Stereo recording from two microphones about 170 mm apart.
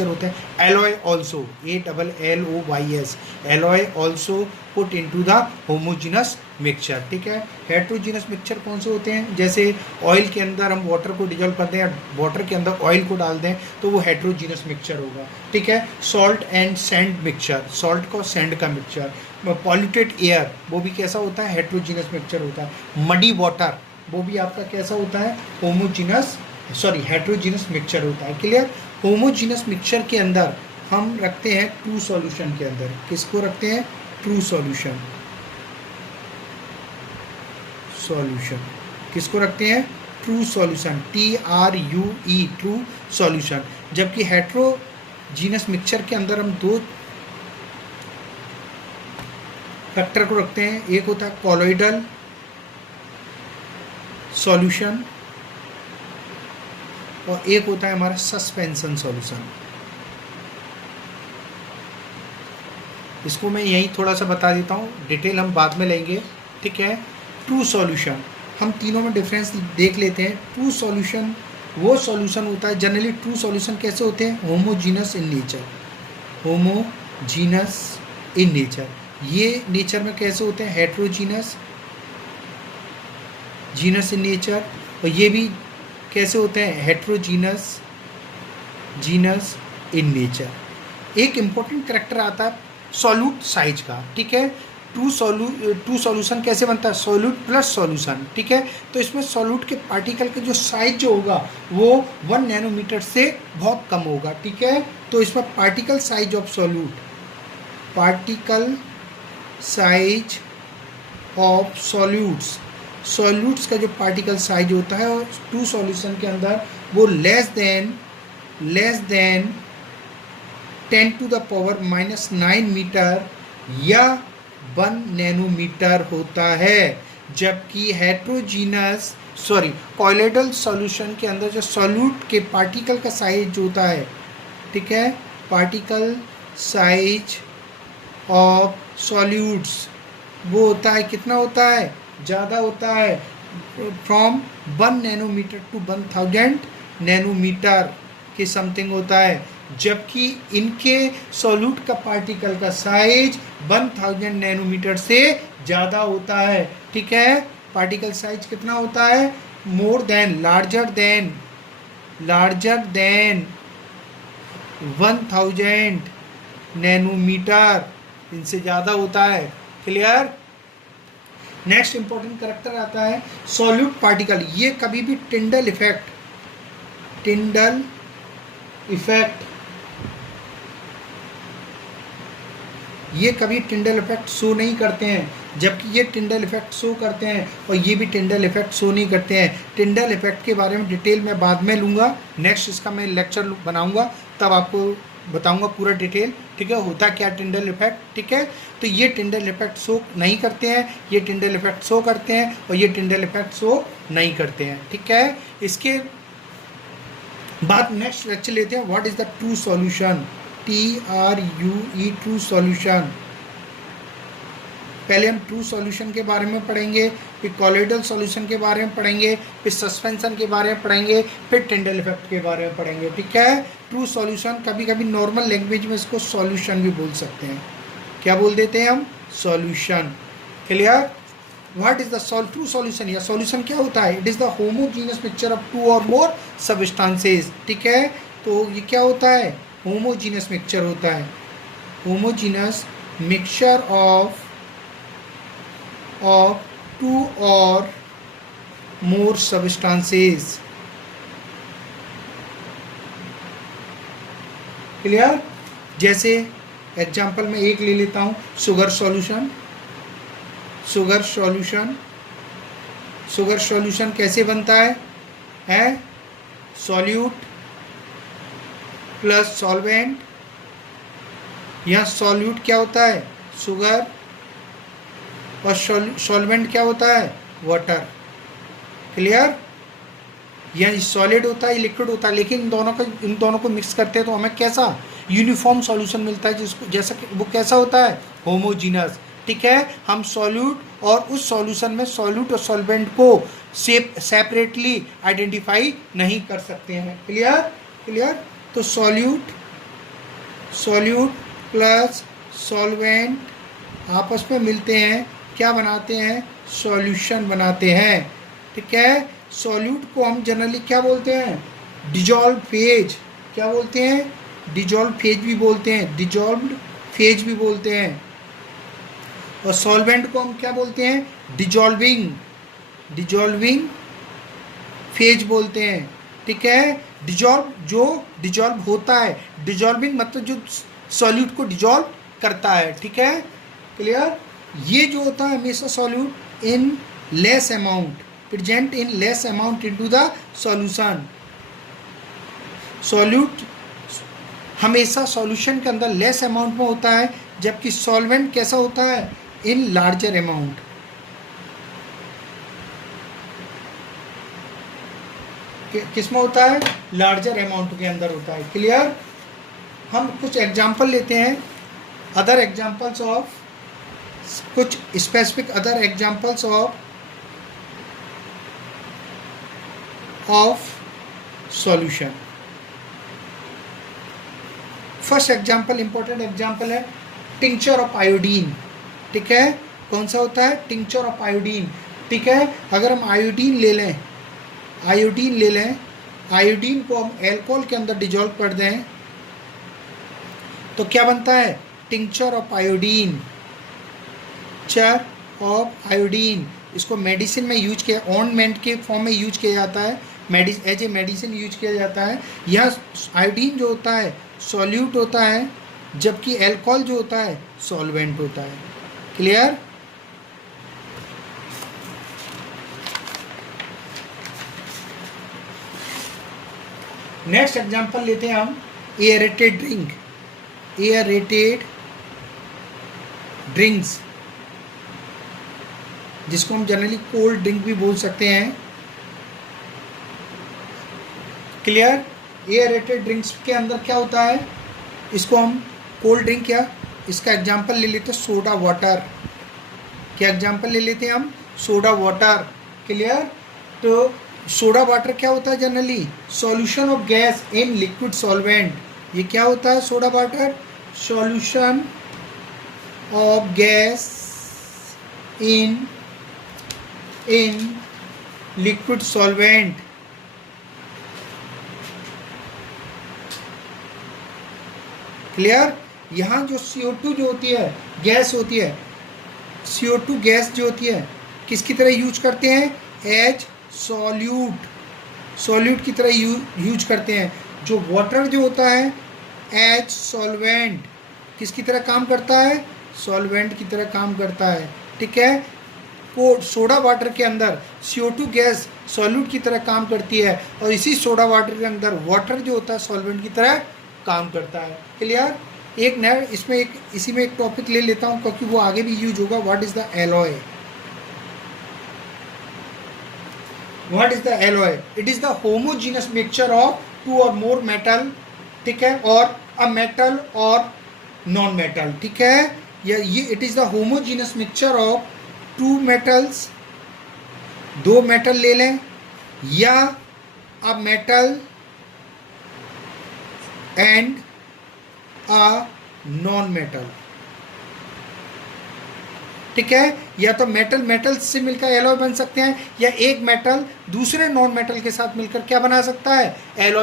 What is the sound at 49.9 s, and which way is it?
Speech, 55° right (ahead or behind).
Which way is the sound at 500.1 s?
65° right (ahead or behind).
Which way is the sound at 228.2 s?
50° right (ahead or behind).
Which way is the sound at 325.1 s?
55° right (ahead or behind).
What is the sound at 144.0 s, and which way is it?
Speech, 60° right (ahead or behind).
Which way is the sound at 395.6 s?
55° right (ahead or behind).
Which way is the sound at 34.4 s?
65° right (ahead or behind).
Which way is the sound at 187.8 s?
60° right (ahead or behind).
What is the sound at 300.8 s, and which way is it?
A woman's voice, 60° right (ahead or behind).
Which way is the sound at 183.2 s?
60° right (ahead or behind).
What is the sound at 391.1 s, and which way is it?
Speech, 55° right (ahead or behind).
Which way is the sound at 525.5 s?
60° right (ahead or behind).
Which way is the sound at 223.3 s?
40° right (ahead or behind).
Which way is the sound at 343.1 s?
60° right (ahead or behind).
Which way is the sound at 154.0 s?
55° right (ahead or behind).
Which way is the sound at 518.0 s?
60° right (ahead or behind).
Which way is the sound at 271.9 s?
50° right (ahead or behind).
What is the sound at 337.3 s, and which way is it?
A woman's voice, 60° right (ahead or behind).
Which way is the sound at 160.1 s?
50° right (ahead or behind).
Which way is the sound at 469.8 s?
60° right (ahead or behind).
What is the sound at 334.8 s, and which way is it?
A woman's voice, 60° right (ahead or behind).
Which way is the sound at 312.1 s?
65° right (ahead or behind).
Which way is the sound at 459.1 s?
55° right (ahead or behind).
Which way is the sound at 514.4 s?
60° right (ahead or behind).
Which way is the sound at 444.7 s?
55° right (ahead or behind).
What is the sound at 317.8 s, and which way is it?
Speech, 60° right (ahead or behind).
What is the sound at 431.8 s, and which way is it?
Speech, 45° right (ahead or behind).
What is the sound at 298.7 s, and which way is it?
A woman's voice, 65° right (ahead or behind).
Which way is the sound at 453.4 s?
60° right (ahead or behind).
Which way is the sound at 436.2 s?
55° right (ahead or behind).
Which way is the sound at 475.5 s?
60° right (ahead or behind).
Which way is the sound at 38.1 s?
50° right (ahead or behind).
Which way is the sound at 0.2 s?
40° right (ahead or behind).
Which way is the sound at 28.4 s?
45° right (ahead or behind).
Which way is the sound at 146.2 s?
60° right (ahead or behind).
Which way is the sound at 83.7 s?
55° right (ahead or behind).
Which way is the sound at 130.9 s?
45° right (ahead or behind).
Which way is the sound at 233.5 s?
50° right (ahead or behind).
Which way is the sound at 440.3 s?
55° right (ahead or behind).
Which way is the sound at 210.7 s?
60° right (ahead or behind).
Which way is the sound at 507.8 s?
50° right (ahead or behind).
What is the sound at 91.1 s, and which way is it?
Speech, 55° right (ahead or behind).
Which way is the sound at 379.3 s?
55° right (ahead or behind).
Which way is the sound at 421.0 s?
60° right (ahead or behind).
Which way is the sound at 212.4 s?
60° right (ahead or behind).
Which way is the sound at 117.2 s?
60° right (ahead or behind).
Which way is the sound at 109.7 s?
55° right (ahead or behind).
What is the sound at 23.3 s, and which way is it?
Speech, 35° right (ahead or behind).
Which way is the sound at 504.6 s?
50° right (ahead or behind).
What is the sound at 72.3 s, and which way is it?
Speech, 55° right (ahead or behind).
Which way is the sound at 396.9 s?
55° right (ahead or behind).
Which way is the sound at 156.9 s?
50° right (ahead or behind).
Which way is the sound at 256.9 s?
55° right (ahead or behind).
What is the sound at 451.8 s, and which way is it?
Speech, 50° right (ahead or behind).